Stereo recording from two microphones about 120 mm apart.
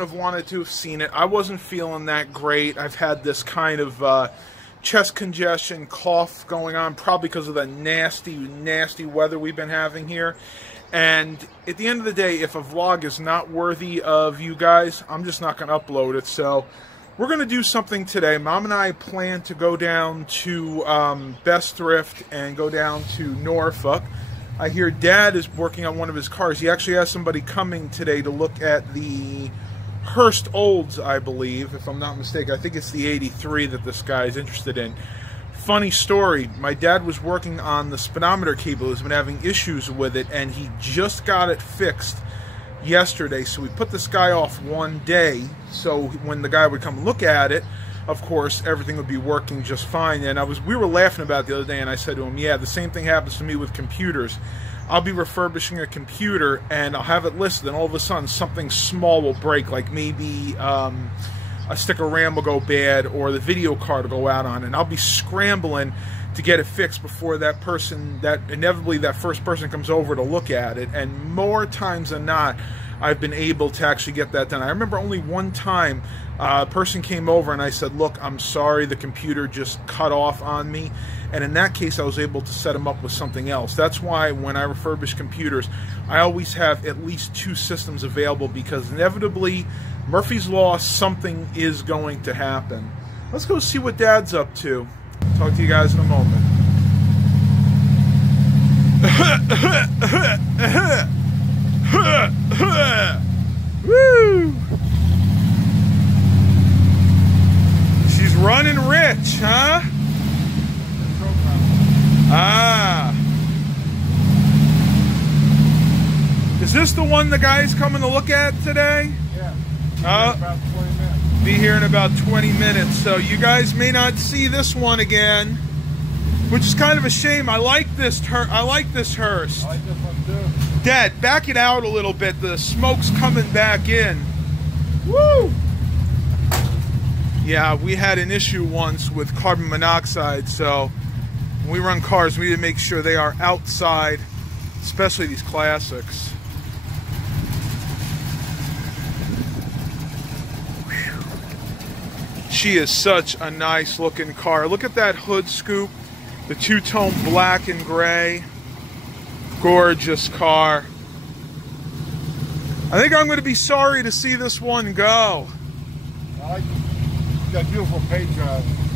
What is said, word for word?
have wanted to have seen it. I wasn't feeling that great. I've had this kind of uh, chest congestion, cough going on, probably because of the nasty, nasty weather we've been having here. And at the end of the day, if a vlog is not worthy of you guys, I'm just not going to upload it. So we're going to do something today. Mom and I plan to go down to um, Best Thrift and go down to Norfolk. I hear Dad is working on one of his cars. He actually has somebody coming today to look at the Hurst Olds, I believe, if I'm not mistaken. I think it's the eighty-three that this guy is interested in. Funny story, my dad was working on the speedometer cable. He's been having issues with it, and he just got it fixed yesterday. So we put this guy off one day, so when the guy would come look at it, of course, everything would be working just fine. And I was, we were laughing about it the other day, and I said to him, yeah, the same thing happens to me with computers. I'll be refurbishing a computer, and I'll have it listed, and all of a sudden something small will break, like maybe um, a stick of RAM will go bad, or the video card will go out on it, and I'll be scrambling to get it fixed before that person, that inevitably that first person comes over to look at it. And more times than not, I've been able to actually get that done. I remember only one time uh, a person came over and I said, look, I'm sorry, the computer just cut off on me. And in that case, I was able to set them up with something else. That's why when I refurbish computers, I always have at least two systems available, because inevitably, Murphy's Law, something is going to happen. Let's go see what Dad's up to. Talk to you guys in a moment. Woo! She's running rich, huh? Ah. Is this the one the guy's coming to look at today? Yeah. Uh, about twenty minutes. Be here in about twenty minutes. So you guys may not see this one again, which is kind of a shame. I like this I like this Hurst. I like this one too. Dad, back it out a little bit. The smoke's coming back in. Woo! Yeah, we had an issue once with carbon monoxide, so when we run cars, we need to make sure they are outside, especially these classics. Whew. She is such a nice looking car. Look at that hood scoop, the two-tone black and gray. Gorgeous car. I think I'm going to be sorry to see this one go. I like that beautiful paint job.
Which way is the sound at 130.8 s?
Centre (ahead or behind).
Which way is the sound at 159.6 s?
15° left (ahead or behind).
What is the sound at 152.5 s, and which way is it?
Speech, 5° left (ahead or behind).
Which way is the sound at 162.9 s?
20° left (ahead or behind).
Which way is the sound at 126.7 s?
25° left (ahead or behind).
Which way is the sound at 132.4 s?
15° left (ahead or behind).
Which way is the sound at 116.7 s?
15° left (ahead or behind).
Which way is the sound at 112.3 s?
15° left (ahead or behind).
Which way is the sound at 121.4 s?
10° left (ahead or behind).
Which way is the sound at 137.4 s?
5° left (ahead or behind).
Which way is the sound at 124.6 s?
30° left (ahead or behind).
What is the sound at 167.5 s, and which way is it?
Speech, 5° left (ahead or behind).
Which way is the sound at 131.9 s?
Centre (ahead or behind).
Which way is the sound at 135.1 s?
25° left (ahead or behind).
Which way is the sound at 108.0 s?
25° left (ahead or behind).